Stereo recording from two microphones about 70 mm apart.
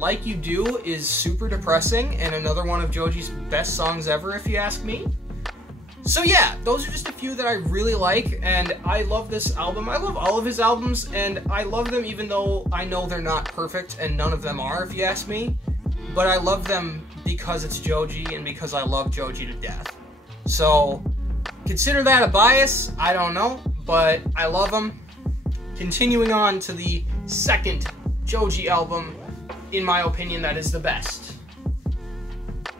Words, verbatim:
Like You Do is super depressing and another one of Joji's best songs ever, if you ask me. So yeah, those are just a few that I really like, and I love this album. I love all of his albums, and I love them even though I know they're not perfect, and none of them are, if you ask me. But I love them because it's Joji, and because I love Joji to death. So, consider that a bias, I don't know, but I love them. Continuing on to the second Joji album, in my opinion, that is the best.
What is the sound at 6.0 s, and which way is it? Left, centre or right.
Speech, right.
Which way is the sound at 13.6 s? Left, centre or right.
Right.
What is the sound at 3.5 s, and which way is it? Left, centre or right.
Speech, right.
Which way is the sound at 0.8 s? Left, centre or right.
Right.